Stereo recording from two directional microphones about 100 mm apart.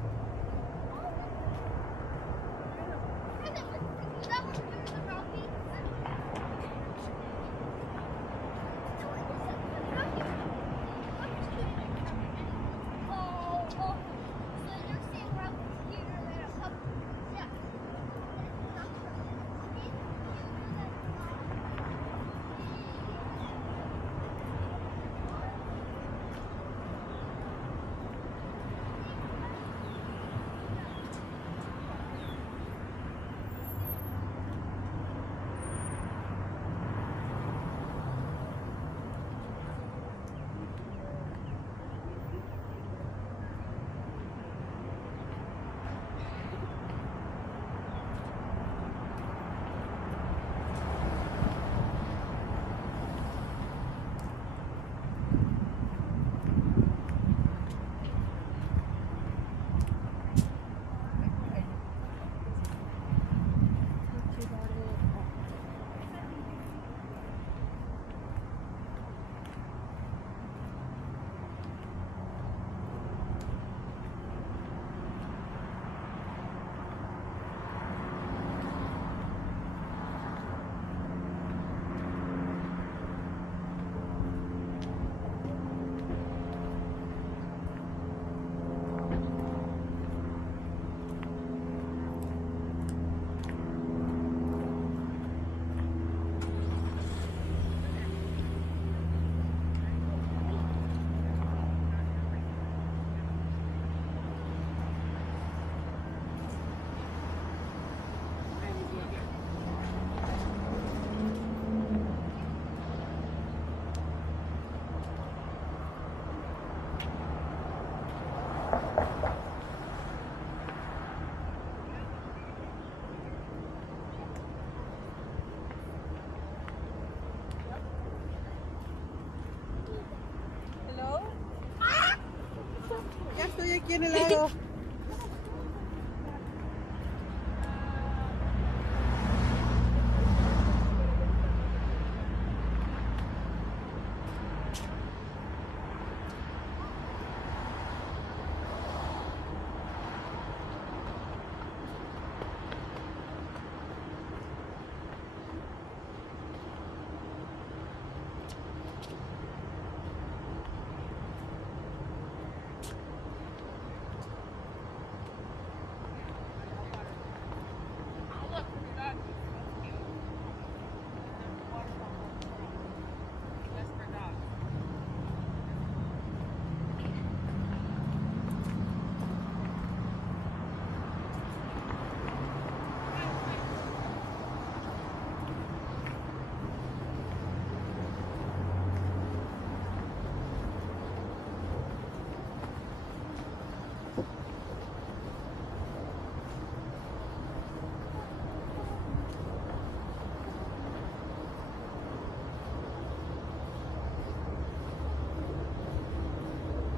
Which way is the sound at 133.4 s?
35° left (ahead or behind).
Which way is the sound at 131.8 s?
30° left (ahead or behind).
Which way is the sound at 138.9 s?
25° left (ahead or behind).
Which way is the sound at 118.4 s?
35° left (ahead or behind).